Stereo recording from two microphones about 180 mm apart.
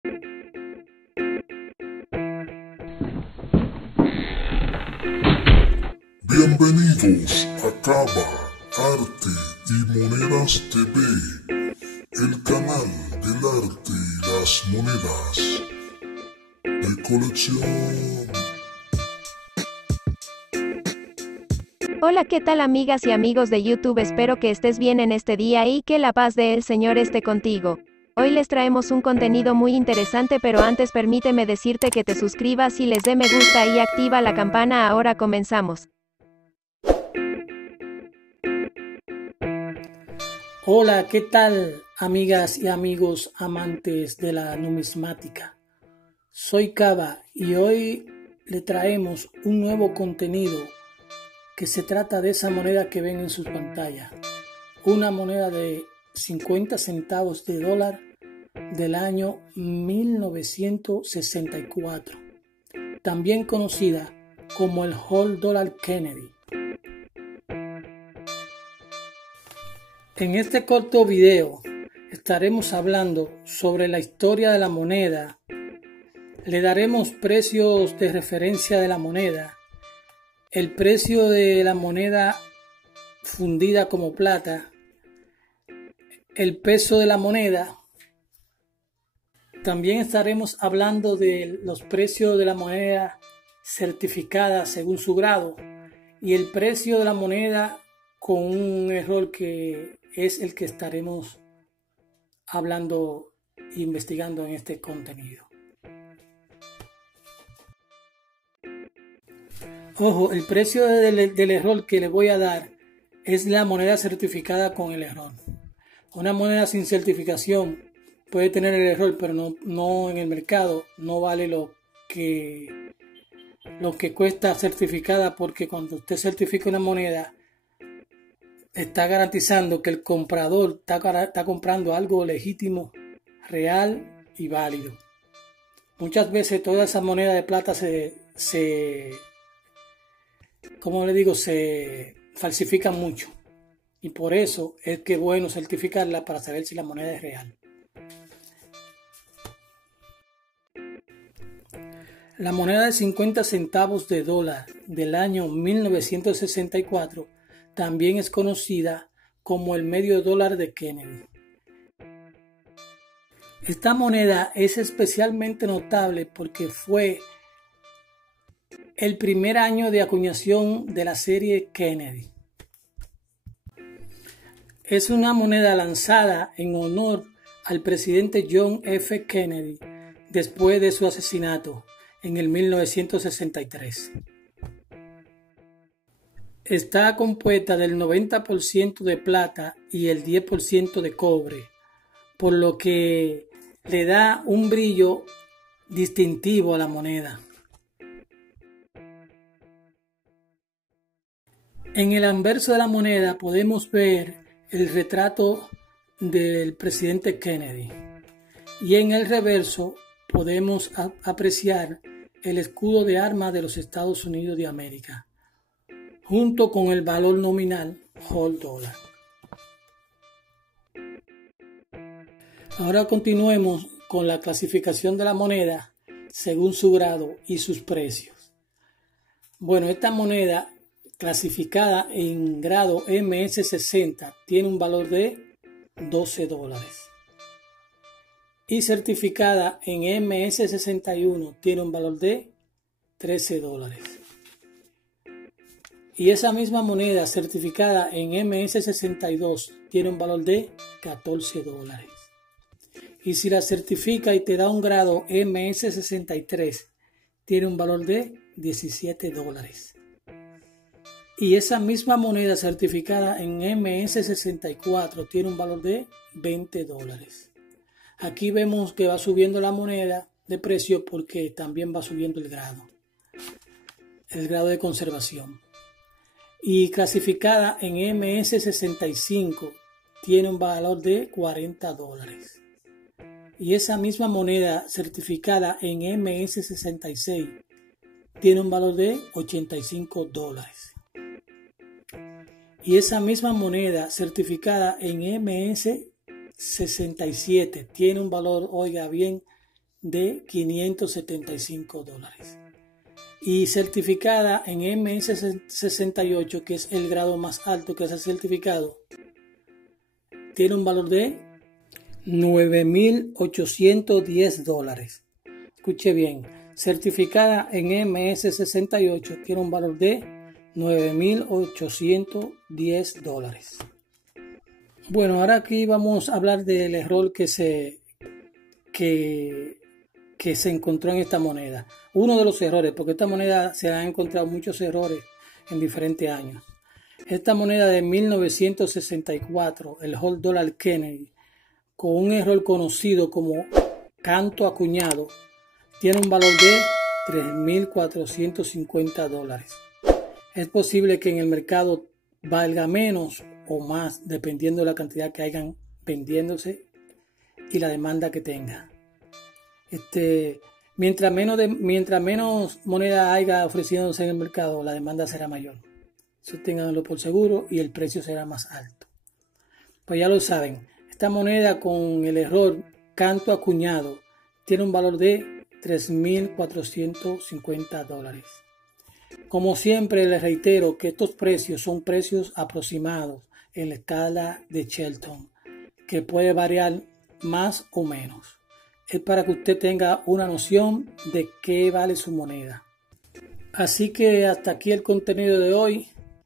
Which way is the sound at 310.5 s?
45° left (ahead or behind).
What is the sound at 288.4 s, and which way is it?
Speech, 45° left (ahead or behind).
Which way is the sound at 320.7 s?
40° left (ahead or behind).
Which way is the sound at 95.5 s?
5° right (ahead or behind).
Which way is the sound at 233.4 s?
45° left (ahead or behind).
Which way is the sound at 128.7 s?
60° left (ahead or behind).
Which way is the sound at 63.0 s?
50° left (ahead or behind).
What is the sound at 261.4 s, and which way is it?
Speech, 50° left (ahead or behind).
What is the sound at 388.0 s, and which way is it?
Speech, 85° left.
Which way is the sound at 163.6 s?
60° left (ahead or behind).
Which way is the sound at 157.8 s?
60° left (ahead or behind).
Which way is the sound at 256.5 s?
55° left (ahead or behind).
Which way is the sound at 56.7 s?
45° left (ahead or behind).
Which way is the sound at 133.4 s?
60° left (ahead or behind).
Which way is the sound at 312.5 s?
50° left (ahead or behind).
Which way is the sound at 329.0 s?
90° left.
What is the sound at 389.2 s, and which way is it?
Speech, 40° left (ahead or behind).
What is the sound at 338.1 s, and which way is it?
Speech, 40° left (ahead or behind).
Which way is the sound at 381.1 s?
80° left.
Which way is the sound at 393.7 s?
50° left (ahead or behind).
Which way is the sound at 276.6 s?
50° left (ahead or behind).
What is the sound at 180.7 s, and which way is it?
Speech, 55° left (ahead or behind).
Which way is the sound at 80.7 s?
55° left (ahead or behind).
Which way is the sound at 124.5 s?
65° left (ahead or behind).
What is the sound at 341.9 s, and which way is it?
Speech, 40° left (ahead or behind).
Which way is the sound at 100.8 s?
60° left (ahead or behind).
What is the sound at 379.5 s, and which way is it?
Speech, 90° left.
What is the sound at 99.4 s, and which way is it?
Speech, 65° left (ahead or behind).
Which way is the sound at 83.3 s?
50° left (ahead or behind).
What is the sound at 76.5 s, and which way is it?
Speech, 50° left (ahead or behind).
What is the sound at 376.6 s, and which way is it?
Speech, 40° left (ahead or behind).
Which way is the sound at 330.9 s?
75° left (ahead or behind).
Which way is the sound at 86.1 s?
55° left (ahead or behind).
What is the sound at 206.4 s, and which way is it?
Speech, 70° left (ahead or behind).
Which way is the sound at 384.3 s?
45° left (ahead or behind).